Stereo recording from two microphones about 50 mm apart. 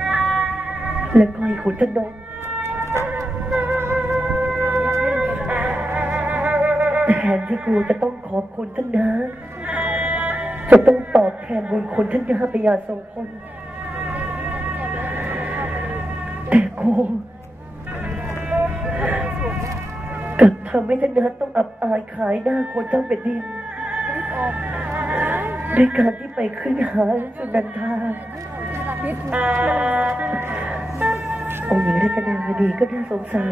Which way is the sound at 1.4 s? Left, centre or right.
Right.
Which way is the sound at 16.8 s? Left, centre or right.
Right.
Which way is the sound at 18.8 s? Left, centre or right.
Right.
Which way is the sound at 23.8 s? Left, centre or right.
Right.